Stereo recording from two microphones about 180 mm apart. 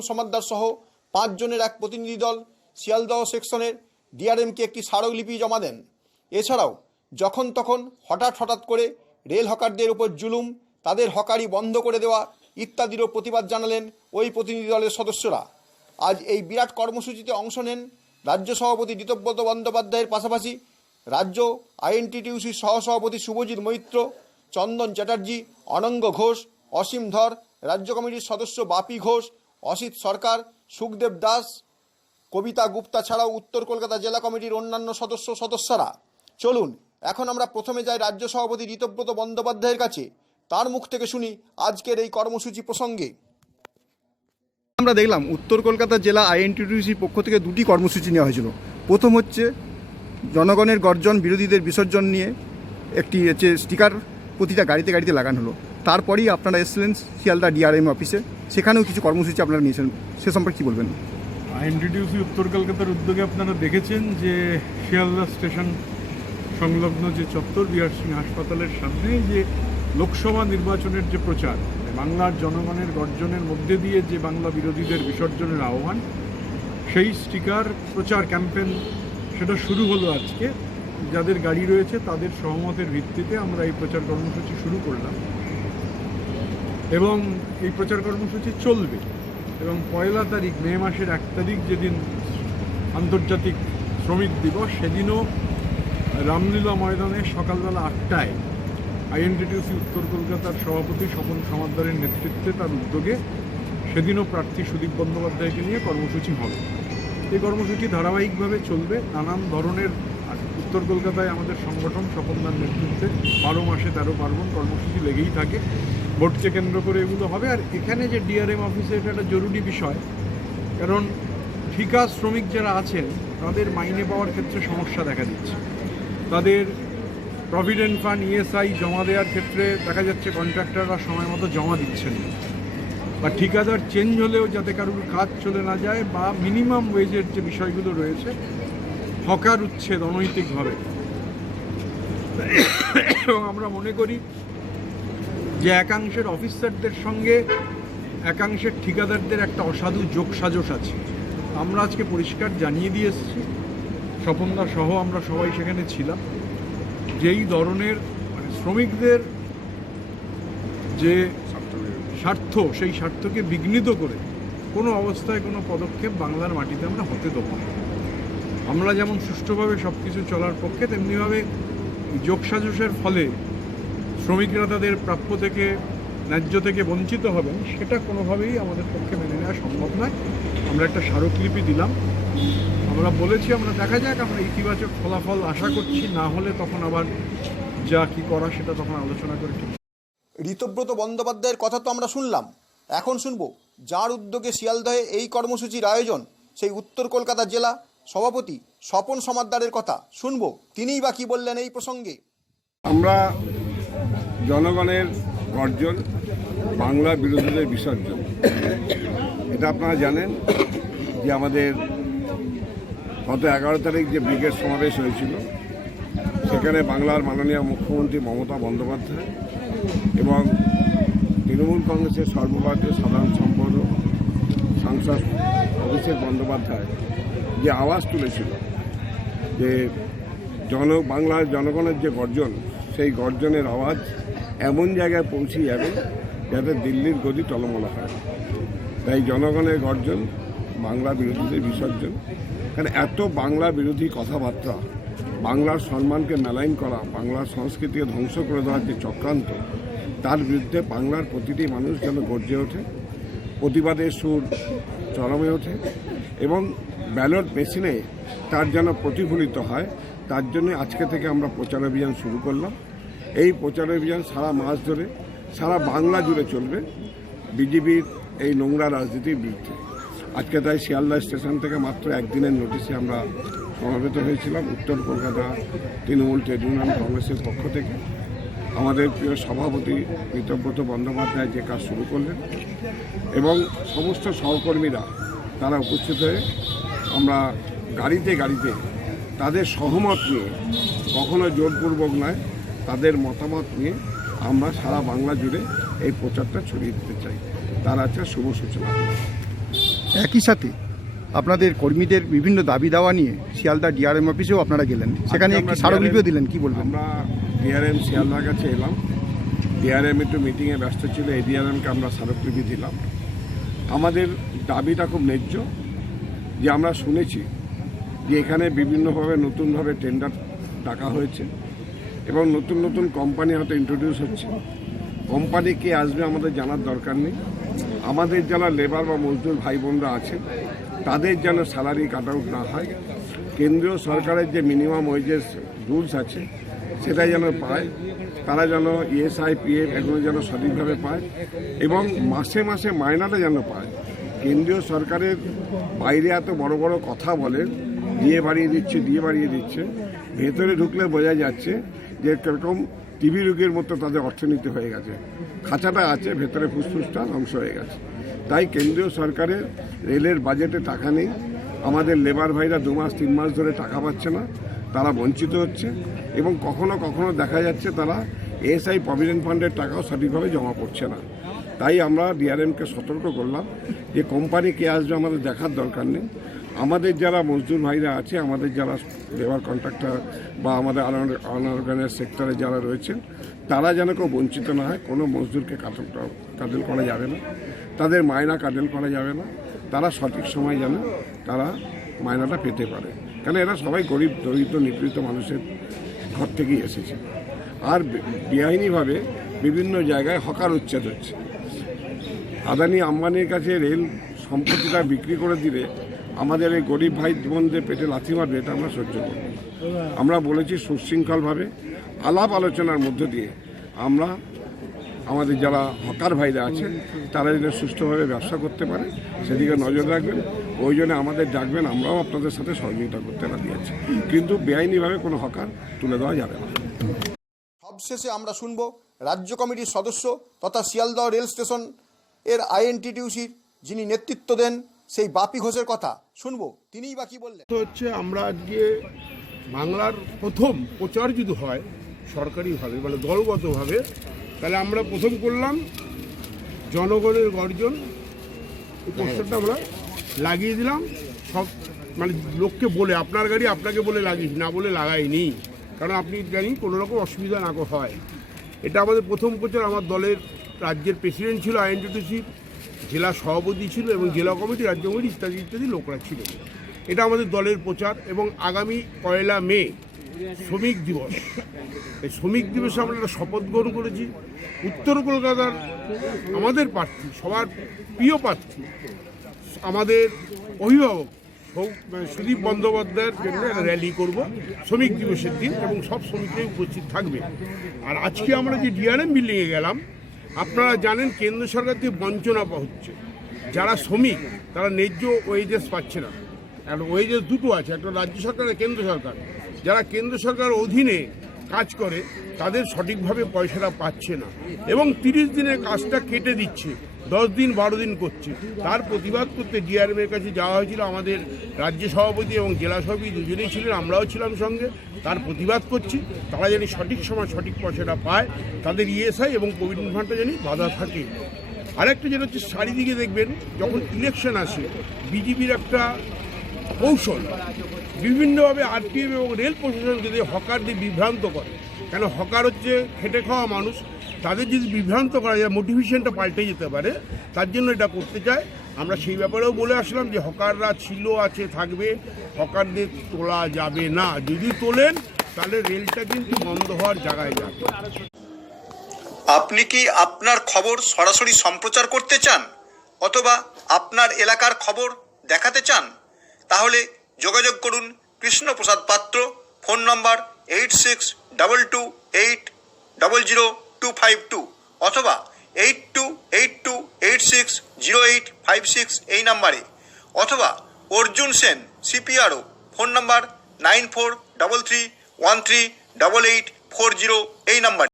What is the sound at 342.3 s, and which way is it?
A man's voice, 15° right (ahead or behind).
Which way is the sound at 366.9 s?
15° right (ahead or behind).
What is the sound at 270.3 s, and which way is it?
A man's voice, 10° right (ahead or behind).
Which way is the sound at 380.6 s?
5° right (ahead or behind).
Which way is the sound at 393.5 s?
5° right (ahead or behind).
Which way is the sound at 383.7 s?
5° right (ahead or behind).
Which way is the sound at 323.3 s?
Centre (ahead or behind).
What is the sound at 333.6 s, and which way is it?
A man's voice, 10° right (ahead or behind).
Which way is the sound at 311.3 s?
5° right (ahead or behind).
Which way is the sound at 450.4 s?
15° right (ahead or behind).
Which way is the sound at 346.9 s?
15° right (ahead or behind).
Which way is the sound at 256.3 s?
5° right (ahead or behind).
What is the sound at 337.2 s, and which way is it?
A man's voice, 15° right (ahead or behind).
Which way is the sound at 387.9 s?
5° right (ahead or behind).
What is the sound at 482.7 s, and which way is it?
Speech, 10° right (ahead or behind).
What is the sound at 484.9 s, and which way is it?
Speech, 15° right (ahead or behind).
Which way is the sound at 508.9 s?
15° right (ahead or behind).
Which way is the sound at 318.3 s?
5° right (ahead or behind).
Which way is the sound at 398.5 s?
5° right (ahead or behind).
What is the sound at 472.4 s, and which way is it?
Speech, 15° right (ahead or behind).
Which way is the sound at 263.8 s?
Centre (ahead or behind).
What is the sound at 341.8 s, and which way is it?
Speech, 5° right (ahead or behind).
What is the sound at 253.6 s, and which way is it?
Speech, 5° right (ahead or behind).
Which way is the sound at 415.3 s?
Centre (ahead or behind).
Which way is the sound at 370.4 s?
5° right (ahead or behind).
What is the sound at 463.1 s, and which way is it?
Speech, 10° right (ahead or behind).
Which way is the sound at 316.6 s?
5° right (ahead or behind).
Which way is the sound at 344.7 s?
20° right (ahead or behind).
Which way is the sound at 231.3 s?
Centre (ahead or behind).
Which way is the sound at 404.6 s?
35° right (ahead or behind).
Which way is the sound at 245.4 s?
Centre (ahead or behind).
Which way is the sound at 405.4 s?
5° right (ahead or behind).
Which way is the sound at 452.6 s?
10° right (ahead or behind).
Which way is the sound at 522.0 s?
15° right (ahead or behind).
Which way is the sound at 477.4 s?
Centre (ahead or behind).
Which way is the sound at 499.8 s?
20° right (ahead or behind).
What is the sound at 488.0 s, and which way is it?
Speech, 10° right (ahead or behind).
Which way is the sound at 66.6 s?
10° right (ahead or behind).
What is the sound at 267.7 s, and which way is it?
A man's voice, 5° right (ahead or behind).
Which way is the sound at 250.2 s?
5° right (ahead or behind).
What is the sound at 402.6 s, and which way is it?
A man's voice, 10° right (ahead or behind).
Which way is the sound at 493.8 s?
10° right (ahead or behind).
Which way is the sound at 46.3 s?
5° right (ahead or behind).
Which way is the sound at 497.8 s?
35° right (ahead or behind).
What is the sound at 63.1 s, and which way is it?
A man's voice, 10° right (ahead or behind).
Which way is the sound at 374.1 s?
10° right (ahead or behind).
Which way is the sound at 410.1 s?
5° right (ahead or behind).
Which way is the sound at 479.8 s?
10° right (ahead or behind).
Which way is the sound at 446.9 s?
20° right (ahead or behind).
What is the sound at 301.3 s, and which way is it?
Speech, 20° right (ahead or behind).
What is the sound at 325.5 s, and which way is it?
A man's voice, 5° right (ahead or behind).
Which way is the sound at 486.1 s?
10° right (ahead or behind).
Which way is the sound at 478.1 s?
10° right (ahead or behind).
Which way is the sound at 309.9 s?
5° right (ahead or behind).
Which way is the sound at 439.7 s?
10° right (ahead or behind).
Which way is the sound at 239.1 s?
5° right (ahead or behind).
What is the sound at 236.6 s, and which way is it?
Speech, 5° right (ahead or behind).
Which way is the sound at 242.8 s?
Centre (ahead or behind).